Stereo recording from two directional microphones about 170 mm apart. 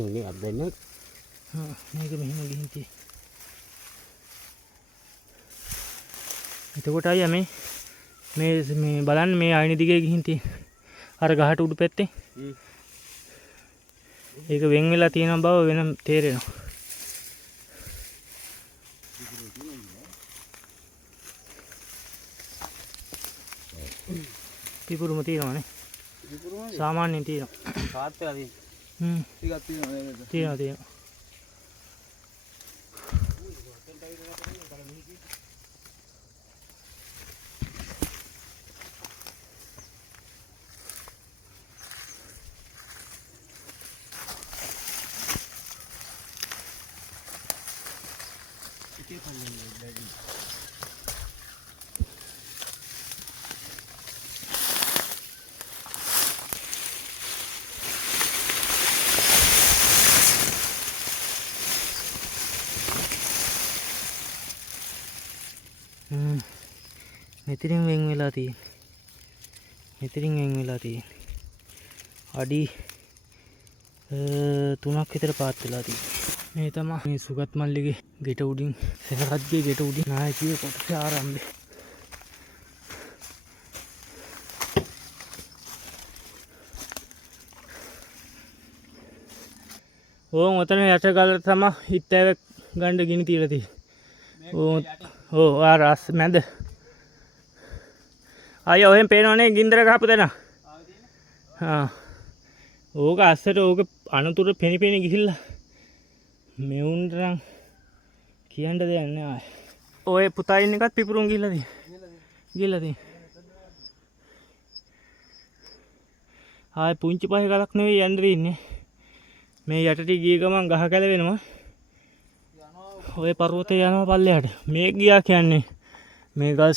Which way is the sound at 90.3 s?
35° right (ahead or behind).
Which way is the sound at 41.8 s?
15° right (ahead or behind).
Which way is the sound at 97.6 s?
20° right (ahead or behind).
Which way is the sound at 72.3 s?
5° right (ahead or behind).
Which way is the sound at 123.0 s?
40° right (ahead or behind).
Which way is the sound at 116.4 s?
35° right (ahead or behind).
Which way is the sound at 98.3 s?
20° right (ahead or behind).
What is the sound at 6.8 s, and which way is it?
Speech, 10° right (ahead or behind).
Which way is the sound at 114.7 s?
90° right.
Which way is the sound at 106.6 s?
45° right (ahead or behind).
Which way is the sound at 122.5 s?
20° right (ahead or behind).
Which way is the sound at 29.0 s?
Centre (ahead or behind).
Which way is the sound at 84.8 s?
50° left (ahead or behind).